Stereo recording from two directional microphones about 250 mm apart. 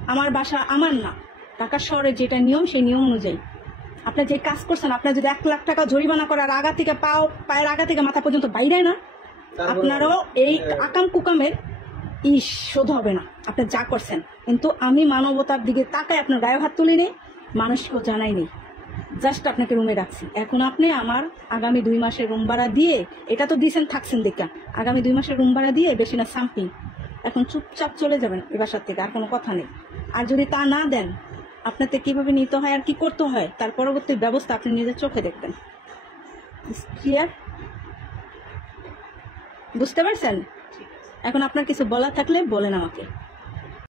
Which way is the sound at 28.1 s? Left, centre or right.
Centre.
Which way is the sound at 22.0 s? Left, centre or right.
Centre.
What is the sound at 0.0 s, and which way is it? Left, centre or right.
A woman's voice, centre.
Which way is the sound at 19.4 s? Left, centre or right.
Centre.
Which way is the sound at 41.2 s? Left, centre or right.
Centre.